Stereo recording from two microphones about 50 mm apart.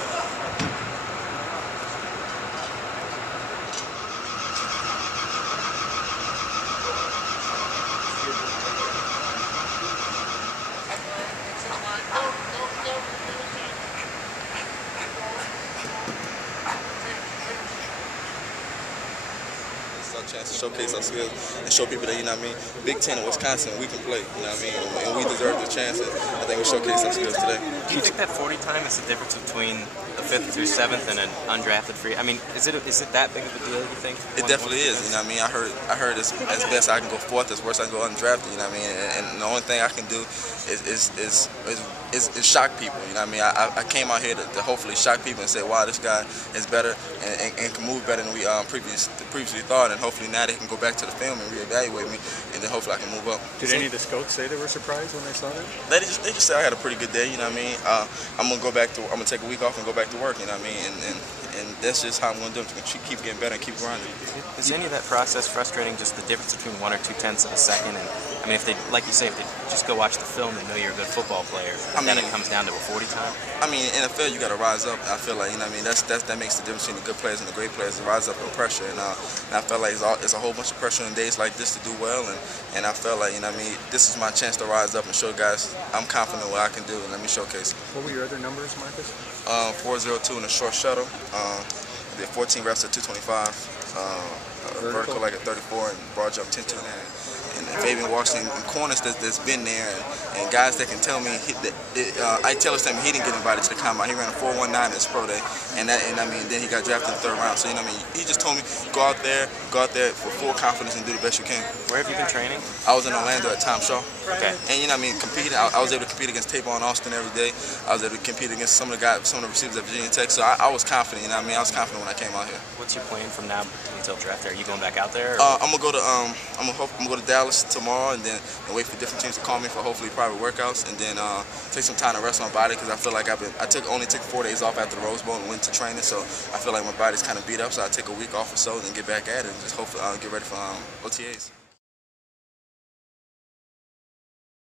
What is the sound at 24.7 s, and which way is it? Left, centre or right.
Speech, centre.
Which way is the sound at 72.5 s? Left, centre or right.
Right.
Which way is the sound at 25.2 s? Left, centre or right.
Centre.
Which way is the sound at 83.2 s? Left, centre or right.
Centre.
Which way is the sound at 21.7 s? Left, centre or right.
Centre.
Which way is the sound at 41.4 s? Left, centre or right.
Centre.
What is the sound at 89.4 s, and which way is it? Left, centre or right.
A man's voice, centre.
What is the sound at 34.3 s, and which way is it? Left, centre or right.
Speech, centre.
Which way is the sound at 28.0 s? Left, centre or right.
Right.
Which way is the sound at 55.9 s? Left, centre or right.
Centre.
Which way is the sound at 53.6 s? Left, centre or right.
Left.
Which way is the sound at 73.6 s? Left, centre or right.
Centre.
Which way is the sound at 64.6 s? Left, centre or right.
Right.